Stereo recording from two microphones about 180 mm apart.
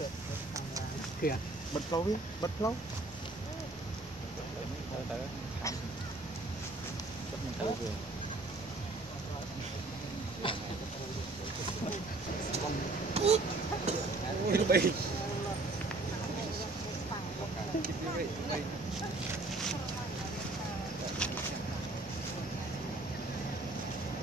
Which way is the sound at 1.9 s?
20° left (ahead or behind).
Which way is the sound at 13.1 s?
35° right (ahead or behind).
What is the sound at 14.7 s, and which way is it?
Speech, 60° right (ahead or behind).